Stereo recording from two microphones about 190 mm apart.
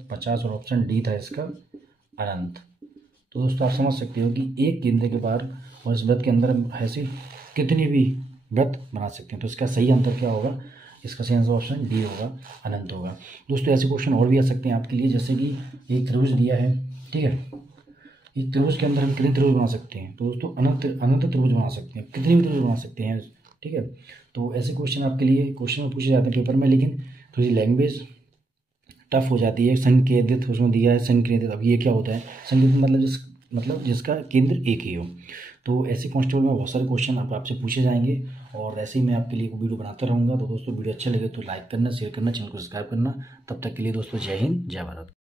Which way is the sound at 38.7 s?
40° right (ahead or behind).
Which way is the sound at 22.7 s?
45° right (ahead or behind).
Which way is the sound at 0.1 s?
55° right (ahead or behind).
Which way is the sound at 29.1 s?
45° right (ahead or behind).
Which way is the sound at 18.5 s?
60° right (ahead or behind).